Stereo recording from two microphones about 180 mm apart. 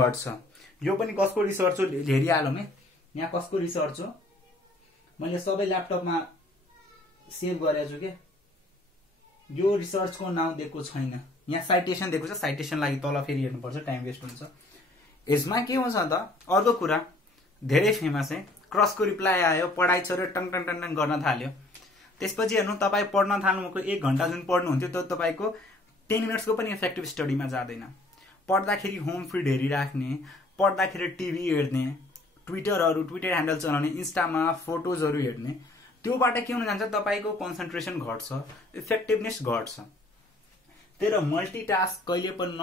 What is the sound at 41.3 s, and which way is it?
Speech, 20° left (ahead or behind).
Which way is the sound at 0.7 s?
Centre (ahead or behind).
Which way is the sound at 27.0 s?
Centre (ahead or behind).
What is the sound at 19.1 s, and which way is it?
A man's voice, 15° left (ahead or behind).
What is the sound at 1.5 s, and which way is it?
Speech, 15° right (ahead or behind).